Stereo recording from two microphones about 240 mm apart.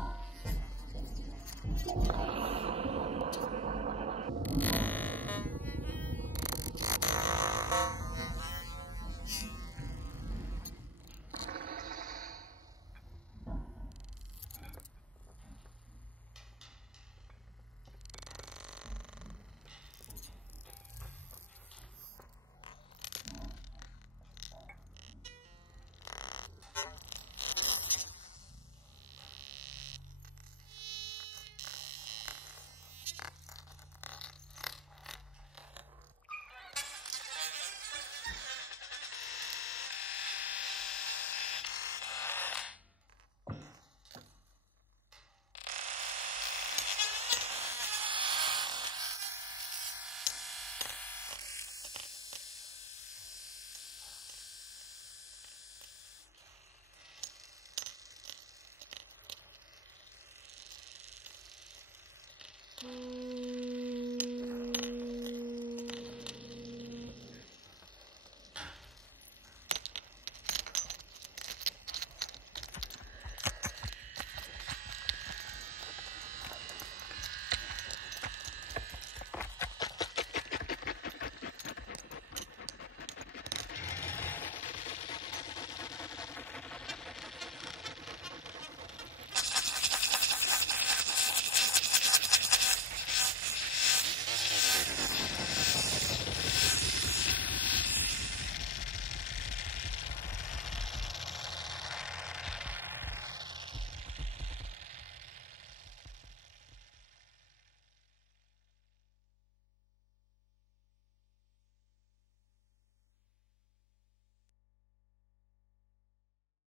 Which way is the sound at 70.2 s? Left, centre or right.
Right.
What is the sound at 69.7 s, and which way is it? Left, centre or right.
Coin, right.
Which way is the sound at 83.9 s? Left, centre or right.
Centre.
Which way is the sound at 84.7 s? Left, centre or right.
Left.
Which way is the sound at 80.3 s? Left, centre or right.
Left.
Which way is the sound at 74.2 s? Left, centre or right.
Right.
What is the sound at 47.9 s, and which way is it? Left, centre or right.
Electric toothbrush, right.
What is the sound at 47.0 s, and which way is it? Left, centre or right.
Music, right.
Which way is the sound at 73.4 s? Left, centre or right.
Centre.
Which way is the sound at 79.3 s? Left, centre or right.
Centre.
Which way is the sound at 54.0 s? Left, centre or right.
Centre.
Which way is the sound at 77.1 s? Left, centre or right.
Right.